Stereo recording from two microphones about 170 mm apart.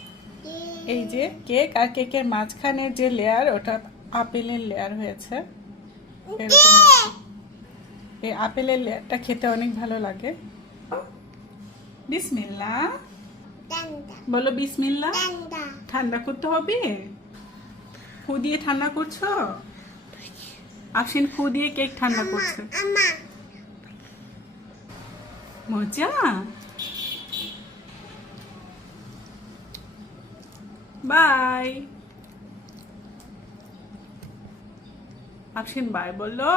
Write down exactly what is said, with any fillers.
এই যে কেক আর কেকের মাঝখানে যে লেয়ার ওটা আপেলের লেয়ার হয়েছে এরকম। এই আপেলের লেয়ারটা খেতে অনেক ভালো লাগে। বিসমিল্লাহ বলো, বিসমিল্লাহ। ঠান্ডা করতে হবে, ফু দিয়ে ঠান্ডা করছো? আফসিন ফু দিয়ে কেক ঠান্ডা করছে। মজা। বাই। আফসিন বাই বললো।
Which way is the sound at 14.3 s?
25° left (ahead or behind).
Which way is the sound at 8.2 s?
25° left (ahead or behind).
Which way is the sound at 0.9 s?
35° left (ahead or behind).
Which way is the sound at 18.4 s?
25° left (ahead or behind).